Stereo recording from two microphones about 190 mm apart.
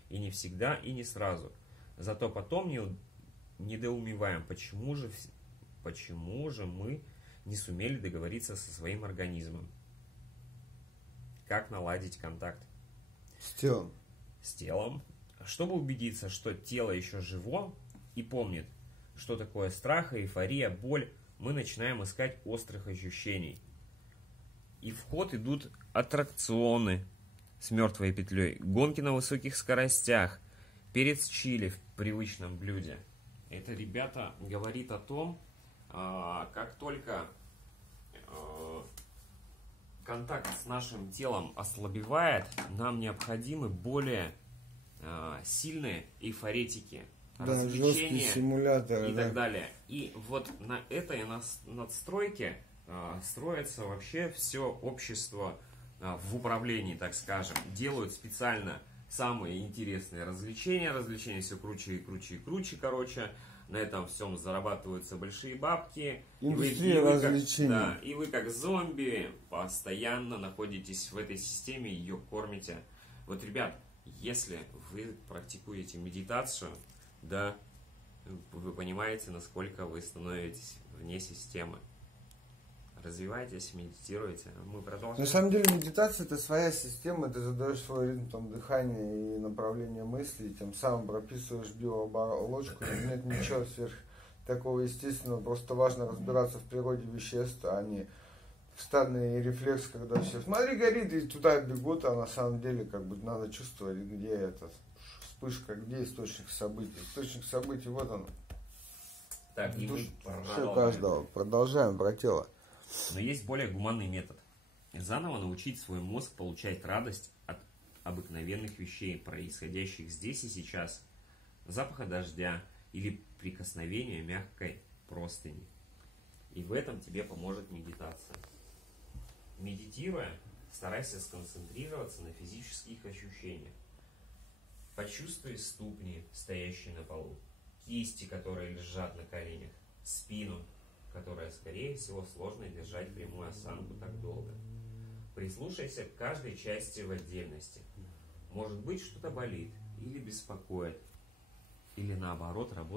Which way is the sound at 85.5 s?
25° right (ahead or behind).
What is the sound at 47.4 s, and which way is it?
A man's voice, 45° right (ahead or behind).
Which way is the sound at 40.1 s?
10° right (ahead or behind).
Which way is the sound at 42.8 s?
10° left (ahead or behind).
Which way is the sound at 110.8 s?
35° right (ahead or behind).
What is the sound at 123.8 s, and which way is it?
Speech, 20° left (ahead or behind).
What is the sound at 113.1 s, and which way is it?
Speech, 15° left (ahead or behind).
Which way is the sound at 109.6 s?
5° right (ahead or behind).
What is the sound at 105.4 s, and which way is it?
A man's voice, centre (ahead or behind).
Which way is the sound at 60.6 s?
10° left (ahead or behind).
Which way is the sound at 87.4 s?
10° right (ahead or behind).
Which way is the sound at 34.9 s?
20° left (ahead or behind).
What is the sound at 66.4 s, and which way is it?
Speech, 25° right (ahead or behind).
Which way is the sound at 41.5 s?
5° left (ahead or behind).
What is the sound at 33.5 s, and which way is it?
Speech, 45° left (ahead or behind).